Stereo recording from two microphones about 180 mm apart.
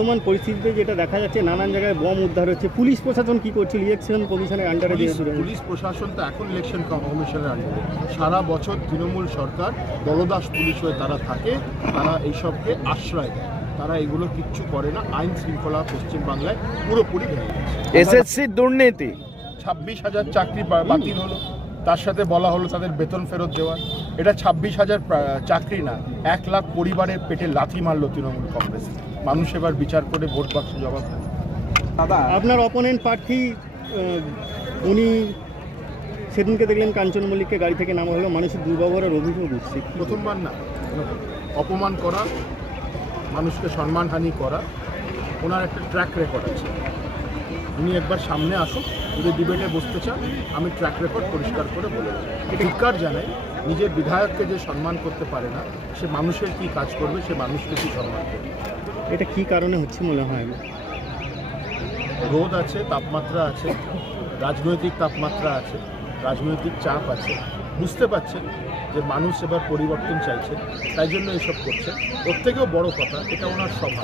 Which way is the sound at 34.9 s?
50° right (ahead or behind).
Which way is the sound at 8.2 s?
5° right (ahead or behind).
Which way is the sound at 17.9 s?
5° right (ahead or behind).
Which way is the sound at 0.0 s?
40° right (ahead or behind).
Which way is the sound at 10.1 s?
10° right (ahead or behind).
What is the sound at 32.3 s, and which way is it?
Speech, 45° right (ahead or behind).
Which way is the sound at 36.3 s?
40° right (ahead or behind).